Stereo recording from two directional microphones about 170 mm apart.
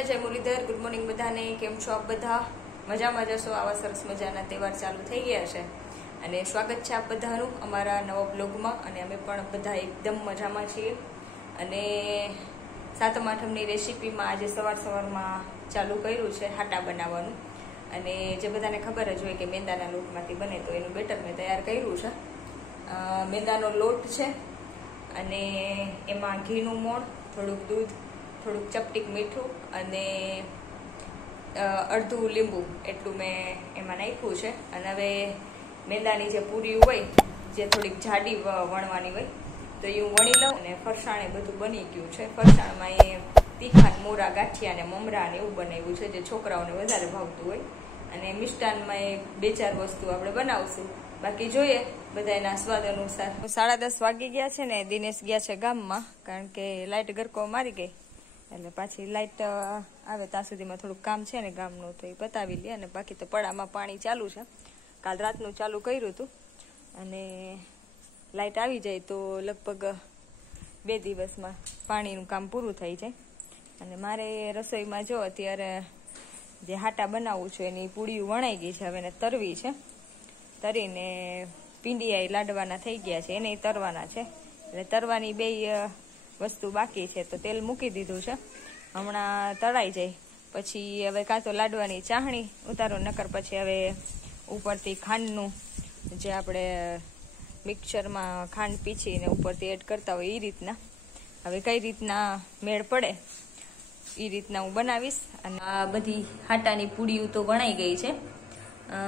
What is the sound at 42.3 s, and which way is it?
Speech, centre (ahead or behind).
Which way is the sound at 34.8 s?
5° right (ahead or behind).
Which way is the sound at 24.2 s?
15° left (ahead or behind).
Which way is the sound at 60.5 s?
5° right (ahead or behind).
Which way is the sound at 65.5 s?
10° right (ahead or behind).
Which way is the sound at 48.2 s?
10° right (ahead or behind).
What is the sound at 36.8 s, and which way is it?
Speech, centre (ahead or behind).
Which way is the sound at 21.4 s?
Centre (ahead or behind).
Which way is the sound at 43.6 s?
Centre (ahead or behind).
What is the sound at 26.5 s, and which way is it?
A woman's voice, 5° right (ahead or behind).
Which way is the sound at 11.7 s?
Centre (ahead or behind).